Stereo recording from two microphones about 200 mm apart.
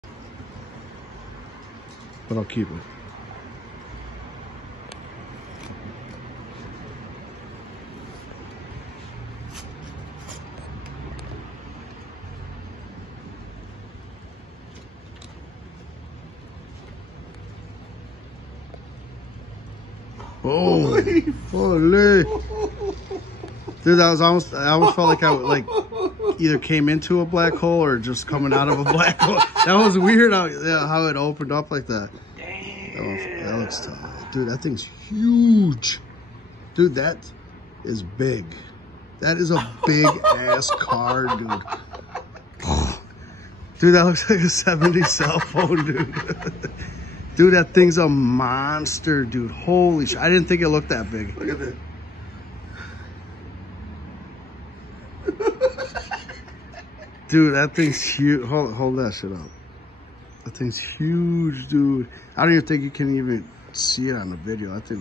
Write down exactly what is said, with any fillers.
But I'll keep it. Holy, holy. Dude, that was almost, I almost felt like I like either came into a black hole or just coming out of a black hole. That was weird how, yeah, how it opened up like that. Damn. That, was, that looks tough. Dude, that thing's huge. Dude, that is big. That is a big ass car, dude. Dude, that looks like a seventies cell phone, dude. Dude, that thing's a monster, dude. Holy shit. I didn't think it looked that big. Look at that. Dude, that thing's huge. Hold, hold that shit up. That thing's huge, dude. I don't even think you can even see it on the video. I think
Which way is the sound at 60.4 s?
15° left (ahead or behind).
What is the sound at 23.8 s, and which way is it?
Speech, 15° left (ahead or behind).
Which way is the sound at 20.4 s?
15° left (ahead or behind).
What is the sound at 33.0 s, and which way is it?
Speech, 20° left (ahead or behind).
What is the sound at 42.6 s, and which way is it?
Dog, 15° left (ahead or behind).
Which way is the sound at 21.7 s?
15° left (ahead or behind).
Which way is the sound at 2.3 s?
10° left (ahead or behind).